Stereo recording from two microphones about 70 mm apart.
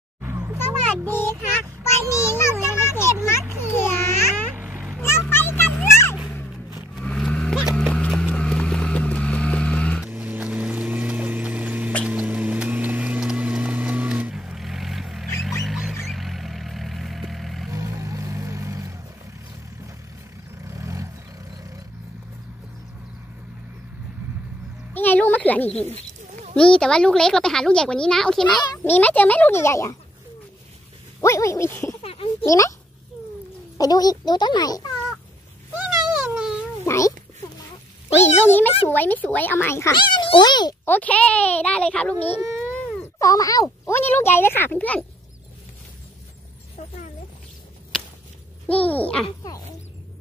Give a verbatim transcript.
สวัสดีค่ะวันนี้เราจะมาเก็บมะเขือเราไปกันเลยนี่ไงลูกมะเขือนี่นี่แต่ว่าลูกเล็กเราไปหาลูกใหญ่กว่านี้นะโอเคไหมมีไหมเจอไหมลูกใหญ่ๆอ่ะอุ้ยอุ้ยอุ้ยมีไหมไปดูอีกดูต้นใหม่นี่ไงเห็นแล้วไหนอุ้ยลูกนี้ไม่สวยไม่สวยเอาใหม่ค่ะอุ้ยโอเคได้เลยครับลูกนี้ต่อมาเอาอุ้ยนี่ลูกใหญ่เลยค่ะเพื่อนๆนี่อ่ะ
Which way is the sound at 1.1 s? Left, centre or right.
Left.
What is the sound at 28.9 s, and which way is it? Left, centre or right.
A woman's voice, left.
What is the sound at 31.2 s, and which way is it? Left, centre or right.
Speech, left.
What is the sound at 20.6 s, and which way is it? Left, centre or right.
Vehicle, right.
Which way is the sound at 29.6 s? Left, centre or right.
Left.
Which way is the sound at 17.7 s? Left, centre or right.
Right.